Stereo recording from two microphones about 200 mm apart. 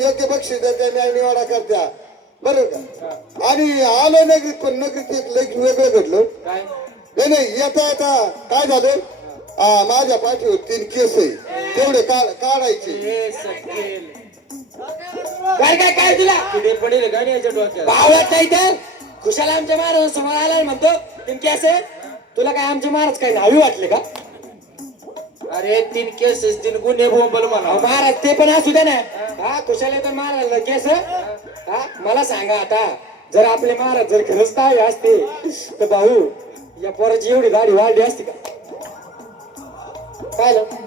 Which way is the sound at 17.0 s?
60° left (ahead or behind).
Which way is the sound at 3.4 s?
20° left (ahead or behind).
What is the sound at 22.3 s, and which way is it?
A woman's voice, 20° left (ahead or behind).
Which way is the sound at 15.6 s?
20° left (ahead or behind).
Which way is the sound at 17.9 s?
20° left (ahead or behind).